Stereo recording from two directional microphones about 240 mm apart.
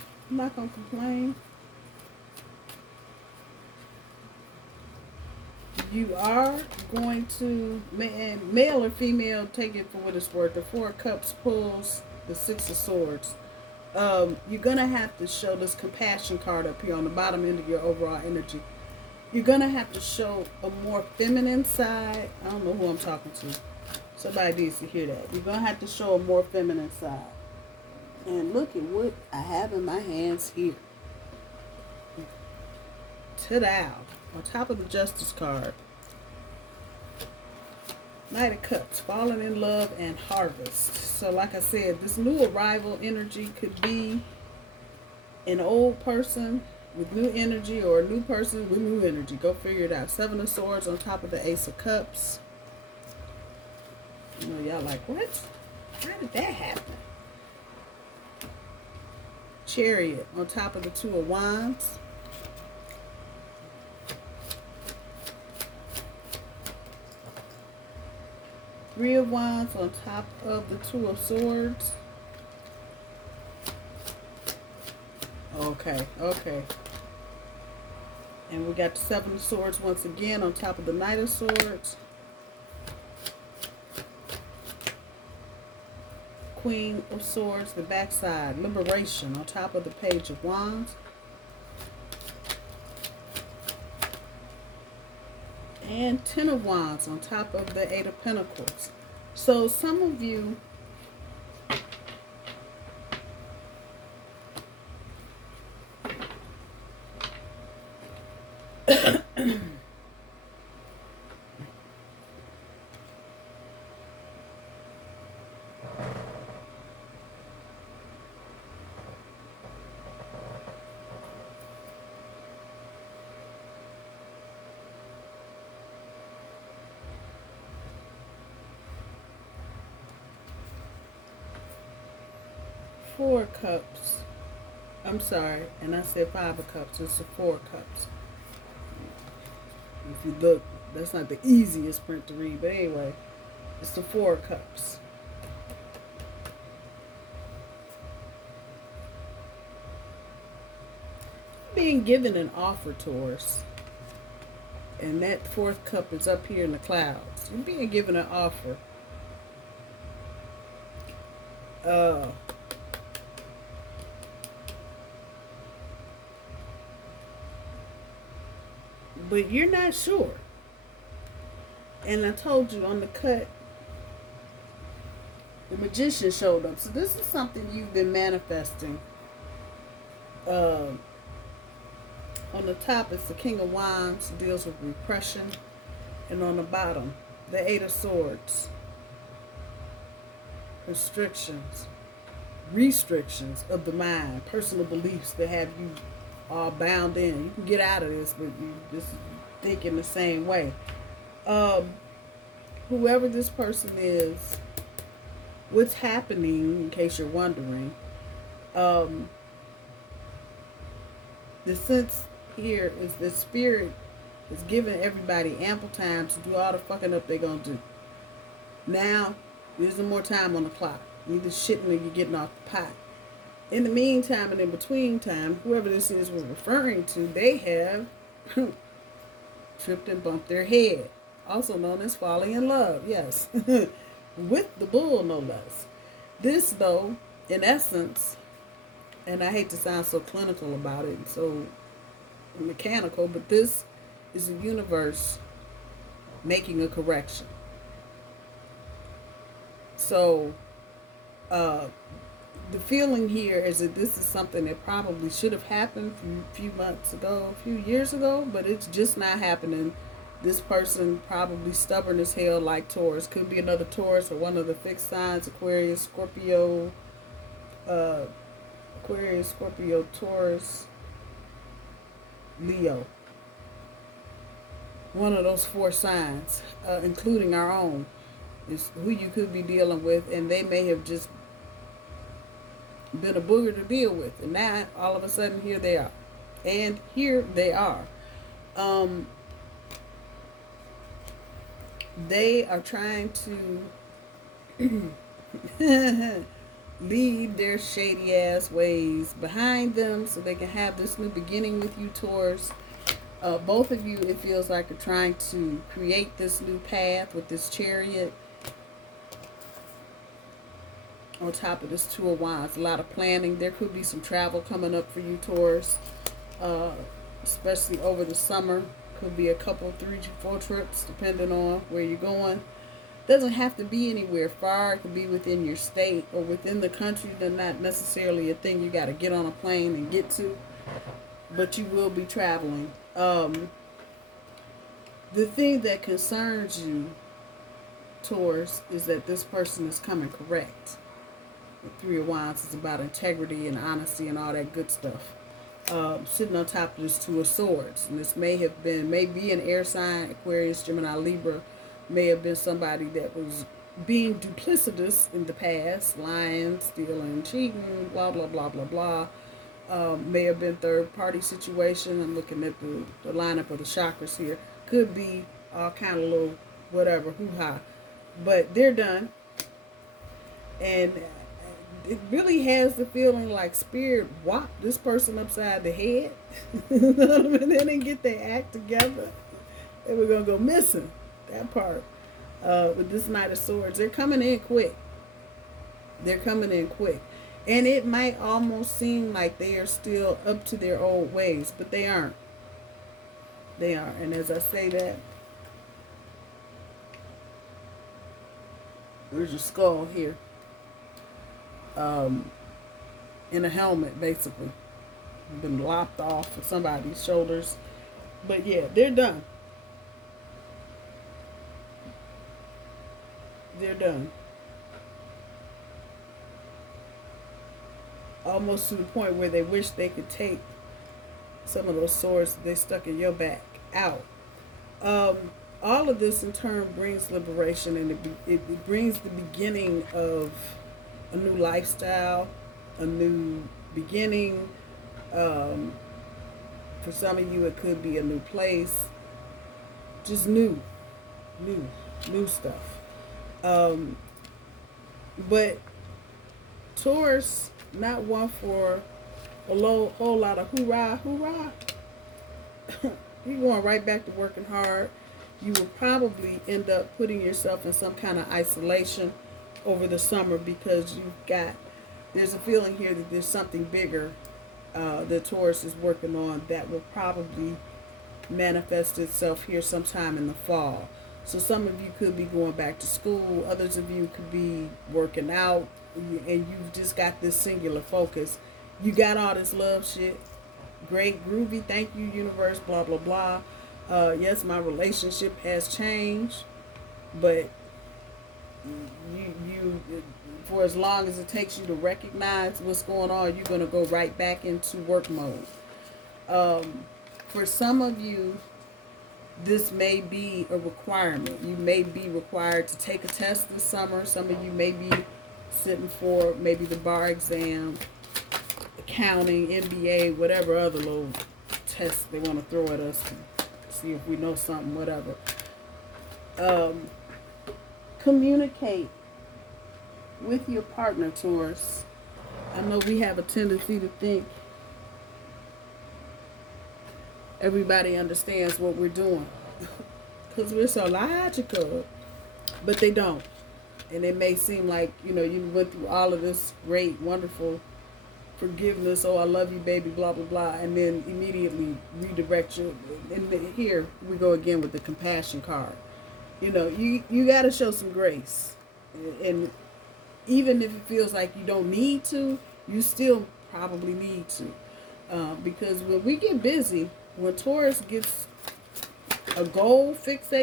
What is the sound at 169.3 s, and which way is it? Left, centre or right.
A woman's voice, right.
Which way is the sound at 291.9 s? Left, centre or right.
Right.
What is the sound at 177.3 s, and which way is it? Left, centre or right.
Speech, centre.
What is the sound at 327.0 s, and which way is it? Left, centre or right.
Speech, right.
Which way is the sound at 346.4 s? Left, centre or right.
Right.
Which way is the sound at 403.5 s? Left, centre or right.
Right.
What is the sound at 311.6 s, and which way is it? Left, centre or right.
Speech, right.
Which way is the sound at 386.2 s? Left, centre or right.
Right.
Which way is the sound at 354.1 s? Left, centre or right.
Right.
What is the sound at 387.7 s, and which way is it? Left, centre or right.
Speech, right.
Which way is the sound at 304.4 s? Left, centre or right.
Right.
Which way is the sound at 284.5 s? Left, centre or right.
Right.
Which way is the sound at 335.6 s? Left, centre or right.
Right.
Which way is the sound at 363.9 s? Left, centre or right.
Right.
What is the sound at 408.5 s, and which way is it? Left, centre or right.
Speech, right.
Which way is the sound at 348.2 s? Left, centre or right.
Right.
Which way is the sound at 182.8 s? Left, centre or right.
Right.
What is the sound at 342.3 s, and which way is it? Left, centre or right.
Speech, right.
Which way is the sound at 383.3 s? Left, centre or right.
Right.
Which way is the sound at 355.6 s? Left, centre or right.
Right.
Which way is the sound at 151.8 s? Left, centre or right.
Right.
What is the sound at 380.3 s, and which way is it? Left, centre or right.
Speech, right.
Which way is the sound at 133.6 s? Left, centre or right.
Right.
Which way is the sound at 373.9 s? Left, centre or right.
Right.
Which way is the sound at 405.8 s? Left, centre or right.
Right.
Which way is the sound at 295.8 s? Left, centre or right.
Right.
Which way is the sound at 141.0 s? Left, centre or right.
Right.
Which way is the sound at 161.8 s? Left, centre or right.
Right.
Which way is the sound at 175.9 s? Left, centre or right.
Centre.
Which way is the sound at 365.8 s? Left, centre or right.
Right.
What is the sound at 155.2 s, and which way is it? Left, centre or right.
Speech, right.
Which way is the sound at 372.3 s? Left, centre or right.
Right.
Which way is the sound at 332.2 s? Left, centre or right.
Centre.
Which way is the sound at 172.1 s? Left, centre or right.
Right.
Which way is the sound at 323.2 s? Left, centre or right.
Right.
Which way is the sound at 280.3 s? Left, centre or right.
Right.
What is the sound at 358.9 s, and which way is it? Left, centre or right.
A woman's voice, right.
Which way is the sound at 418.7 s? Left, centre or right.
Right.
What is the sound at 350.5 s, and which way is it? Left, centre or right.
A woman's voice, right.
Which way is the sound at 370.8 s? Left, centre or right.
Right.